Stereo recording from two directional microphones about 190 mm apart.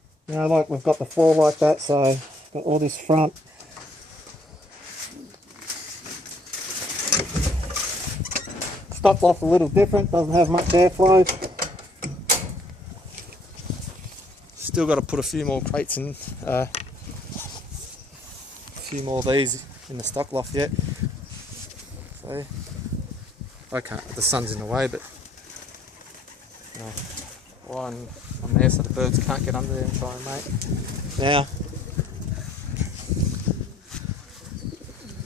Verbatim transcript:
You know, like we've got the floor like that, so got all this front. Stop loss a little different, doesn't have much airflow. Still got to put a few more crates in, uh, a few more of these in the stock loft yet. So I can't, the sun's in the way, but you know, one on there so the birds can't get under there and try and mate. Now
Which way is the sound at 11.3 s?
55° right (ahead or behind).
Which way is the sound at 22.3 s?
15° right (ahead or behind).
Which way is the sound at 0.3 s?
5° right (ahead or behind).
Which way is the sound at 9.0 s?
Centre (ahead or behind).